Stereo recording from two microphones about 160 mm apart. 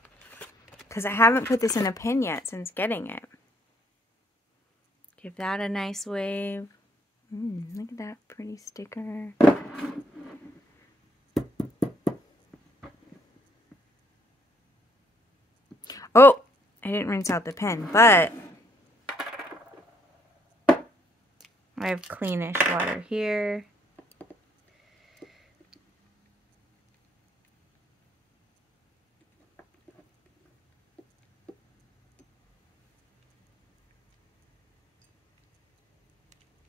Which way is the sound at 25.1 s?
Centre (ahead or behind).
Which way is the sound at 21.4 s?
Centre (ahead or behind).